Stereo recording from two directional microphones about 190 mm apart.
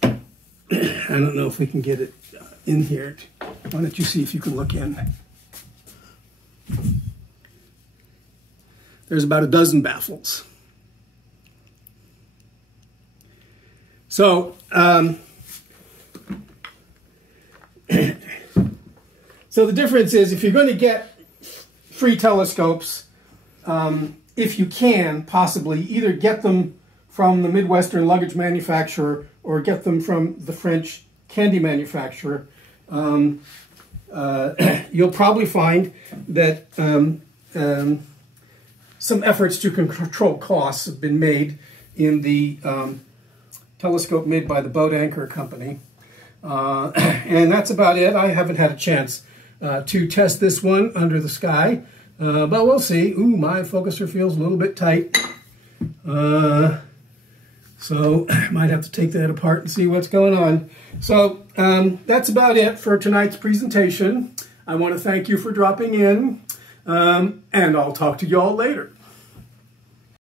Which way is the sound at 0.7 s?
30° right (ahead or behind).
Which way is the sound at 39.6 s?
20° right (ahead or behind).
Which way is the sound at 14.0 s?
30° right (ahead or behind).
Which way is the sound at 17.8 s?
45° right (ahead or behind).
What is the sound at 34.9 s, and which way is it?
Speech, 40° right (ahead or behind).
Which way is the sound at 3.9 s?
5° right (ahead or behind).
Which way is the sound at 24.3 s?
15° right (ahead or behind).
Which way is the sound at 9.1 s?
20° right (ahead or behind).